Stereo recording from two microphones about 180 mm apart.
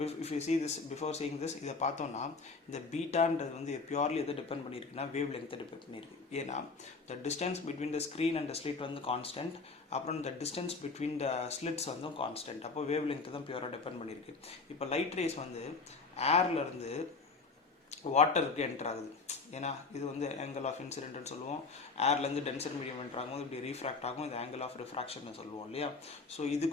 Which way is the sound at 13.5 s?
30° left (ahead or behind).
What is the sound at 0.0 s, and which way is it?
Speech, 35° left (ahead or behind).